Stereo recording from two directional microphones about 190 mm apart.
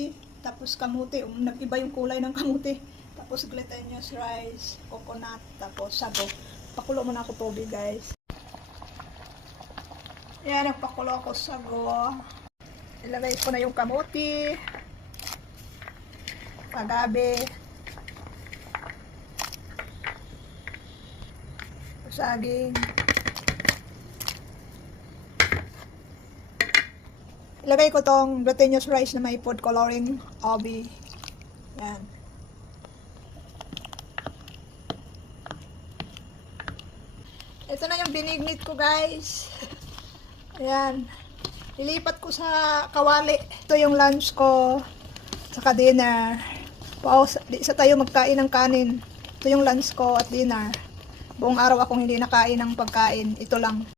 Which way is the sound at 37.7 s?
15° left (ahead or behind).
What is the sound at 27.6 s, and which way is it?
A woman's voice, 15° left (ahead or behind).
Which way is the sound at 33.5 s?
25° right (ahead or behind).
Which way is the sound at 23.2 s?
20° right (ahead or behind).